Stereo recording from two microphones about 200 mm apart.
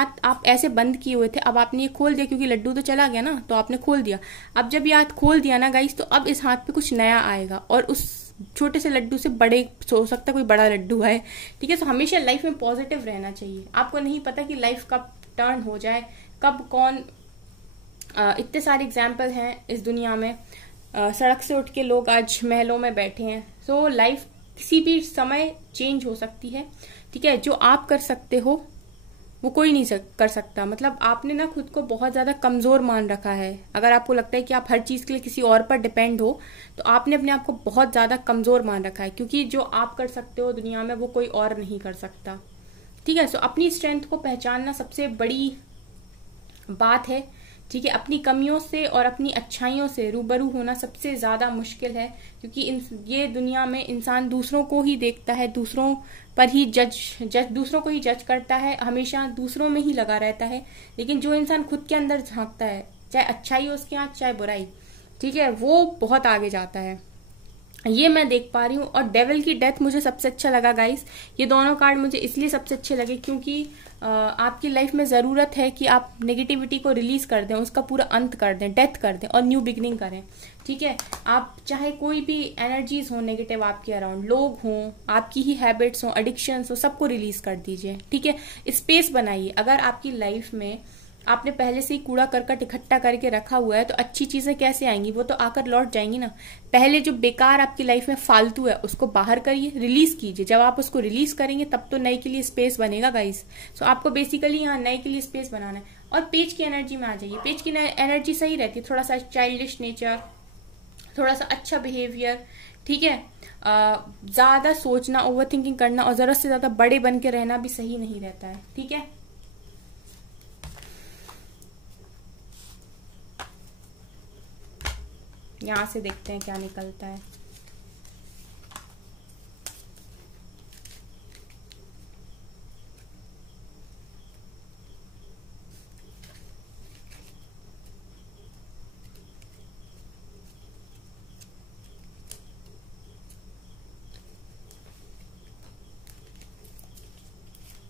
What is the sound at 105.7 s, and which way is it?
A woman's voice, 55° right (ahead or behind).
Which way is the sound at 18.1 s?
55° right (ahead or behind).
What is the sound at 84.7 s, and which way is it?
A woman's voice, 55° right (ahead or behind).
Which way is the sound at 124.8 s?
30° right (ahead or behind).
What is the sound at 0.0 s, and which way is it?
A woman's voice, 55° right (ahead or behind).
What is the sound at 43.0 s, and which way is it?
Speech, 55° right (ahead or behind).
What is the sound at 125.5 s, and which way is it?
A woman's voice, 55° right (ahead or behind).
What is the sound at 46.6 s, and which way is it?
Speech, 55° right (ahead or behind).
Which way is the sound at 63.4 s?
55° right (ahead or behind).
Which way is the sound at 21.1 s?
35° right (ahead or behind).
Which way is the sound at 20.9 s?
45° right (ahead or behind).